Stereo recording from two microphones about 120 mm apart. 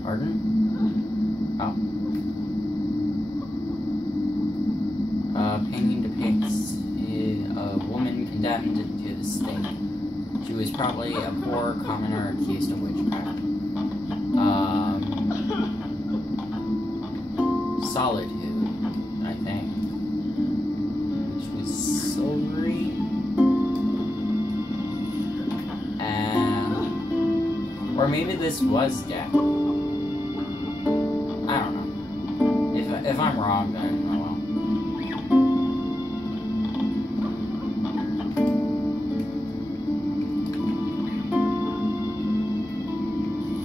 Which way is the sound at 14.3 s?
35° left (ahead or behind).